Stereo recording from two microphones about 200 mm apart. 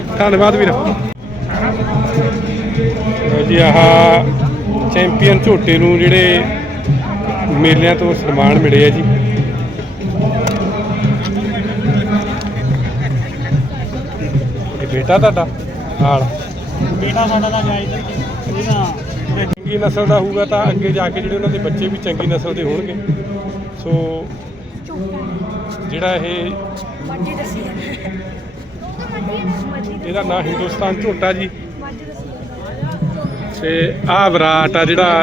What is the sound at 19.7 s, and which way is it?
A man's voice, 10° right (ahead or behind).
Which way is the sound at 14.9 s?
5° right (ahead or behind).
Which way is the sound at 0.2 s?
5° right (ahead or behind).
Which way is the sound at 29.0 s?
70° right (ahead or behind).